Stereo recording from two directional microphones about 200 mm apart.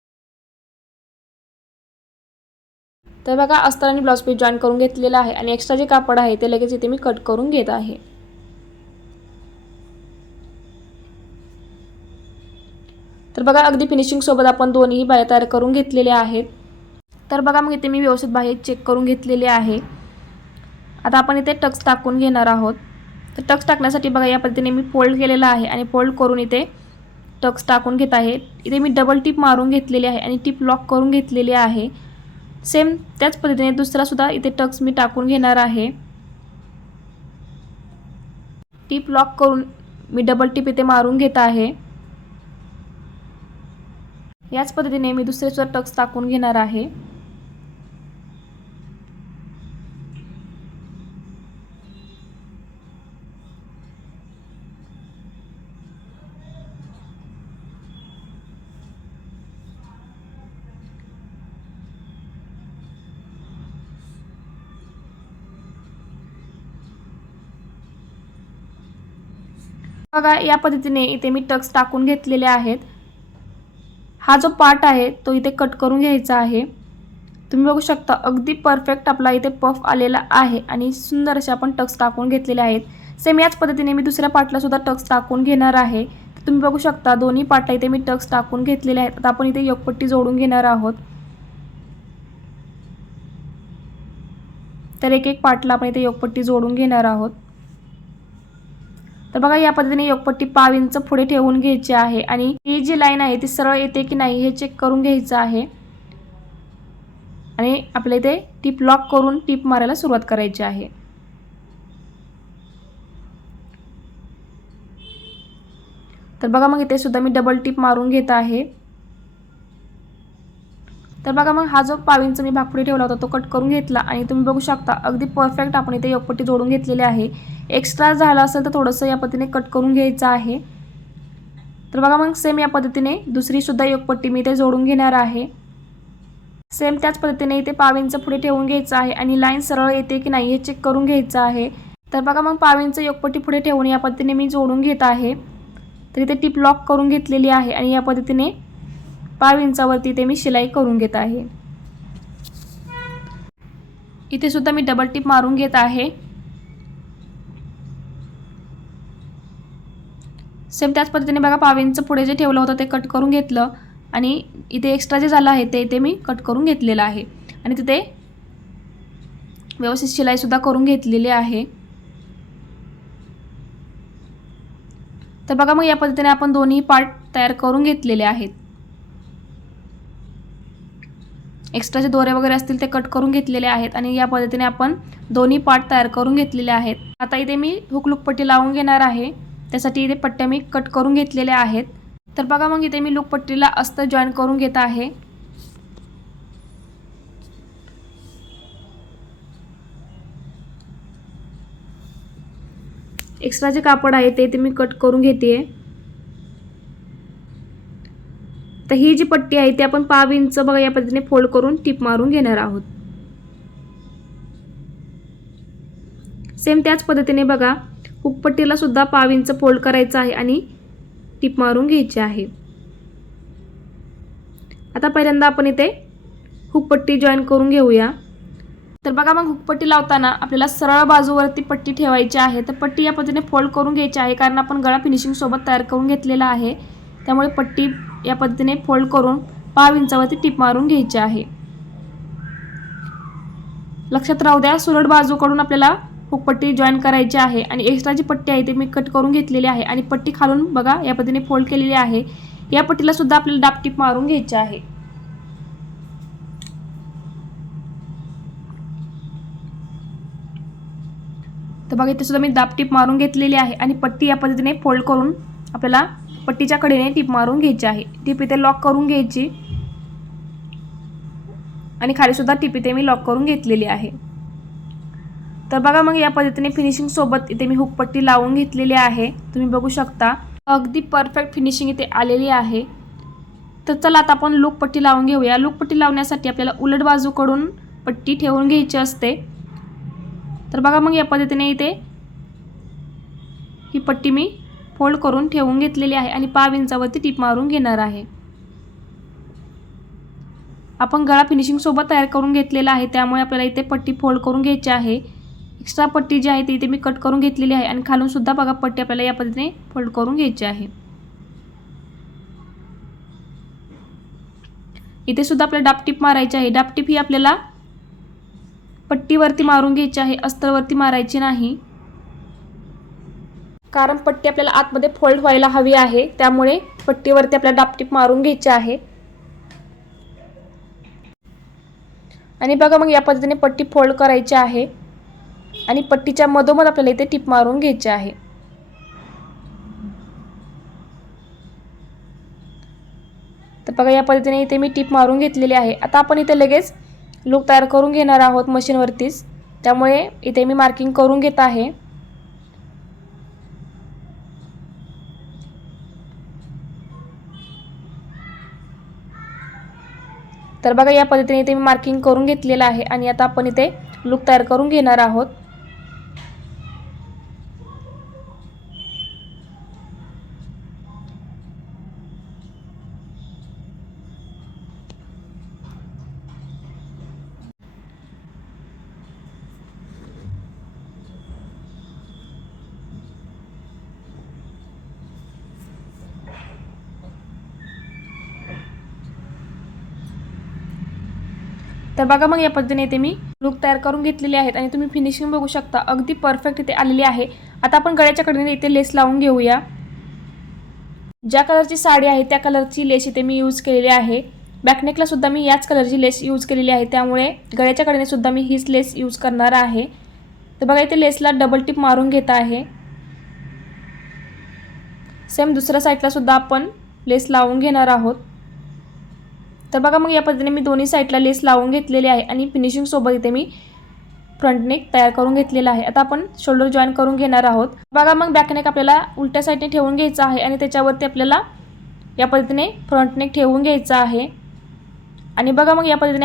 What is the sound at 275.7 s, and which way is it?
A woman's voice, 10° left (ahead or behind).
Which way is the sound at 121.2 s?
15° left (ahead or behind).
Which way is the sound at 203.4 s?
10° left (ahead or behind).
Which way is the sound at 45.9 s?
20° left (ahead or behind).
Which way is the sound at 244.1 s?
20° left (ahead or behind).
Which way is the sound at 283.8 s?
15° left (ahead or behind).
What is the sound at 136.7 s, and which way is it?
A woman's voice, 15° left (ahead or behind).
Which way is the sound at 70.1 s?
15° left (ahead or behind).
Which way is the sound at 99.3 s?
15° left (ahead or behind).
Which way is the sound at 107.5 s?
15° left (ahead or behind).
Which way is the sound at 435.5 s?
20° left (ahead or behind).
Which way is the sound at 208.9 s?
10° left (ahead or behind).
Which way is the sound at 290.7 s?
15° left (ahead or behind).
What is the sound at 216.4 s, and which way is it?
A woman's voice, 10° left (ahead or behind).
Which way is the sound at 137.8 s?
15° left (ahead or behind).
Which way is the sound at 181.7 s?
15° left (ahead or behind).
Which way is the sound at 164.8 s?
15° left (ahead or behind).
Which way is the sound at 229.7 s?
20° left (ahead or behind).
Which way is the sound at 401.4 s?
20° left (ahead or behind).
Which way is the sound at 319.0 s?
15° left (ahead or behind).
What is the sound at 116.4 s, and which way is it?
A woman's voice, 15° left (ahead or behind).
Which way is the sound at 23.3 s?
20° left (ahead or behind).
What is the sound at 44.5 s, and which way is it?
A woman's voice, 20° left (ahead or behind).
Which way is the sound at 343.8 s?
20° left (ahead or behind).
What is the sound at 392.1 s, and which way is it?
A woman's voice, 15° left (ahead or behind).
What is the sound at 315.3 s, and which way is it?
A woman's voice, 15° left (ahead or behind).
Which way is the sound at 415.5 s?
20° left (ahead or behind).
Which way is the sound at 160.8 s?
15° left (ahead or behind).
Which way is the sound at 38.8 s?
20° left (ahead or behind).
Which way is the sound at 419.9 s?
20° left (ahead or behind).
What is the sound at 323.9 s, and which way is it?
Speech, 20° left (ahead or behind).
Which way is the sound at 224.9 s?
10° left (ahead or behind).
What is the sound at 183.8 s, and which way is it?
A woman's voice, 15° left (ahead or behind).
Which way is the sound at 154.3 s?
20° left (ahead or behind).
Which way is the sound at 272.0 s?
15° left (ahead or behind).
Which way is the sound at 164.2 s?
5° right (ahead or behind).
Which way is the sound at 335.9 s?
15° left (ahead or behind).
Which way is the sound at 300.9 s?
20° left (ahead or behind).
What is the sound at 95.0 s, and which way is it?
A woman's voice, 15° left (ahead or behind).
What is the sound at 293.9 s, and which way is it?
A woman's voice, 15° left (ahead or behind).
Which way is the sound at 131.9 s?
15° left (ahead or behind).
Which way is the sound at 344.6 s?
15° left (ahead or behind).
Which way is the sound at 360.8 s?
15° left (ahead or behind).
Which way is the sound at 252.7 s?
20° left (ahead or behind).